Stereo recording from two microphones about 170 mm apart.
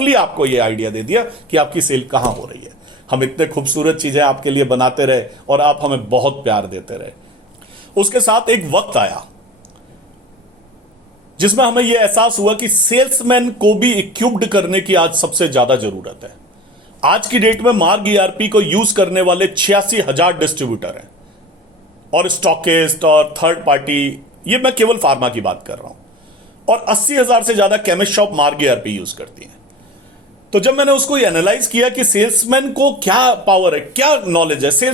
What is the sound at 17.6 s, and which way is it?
Speech, 30° right (ahead or behind).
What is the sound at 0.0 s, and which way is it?
A man's voice, 30° right (ahead or behind).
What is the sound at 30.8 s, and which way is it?
Speech, 30° right (ahead or behind).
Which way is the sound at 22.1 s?
25° right (ahead or behind).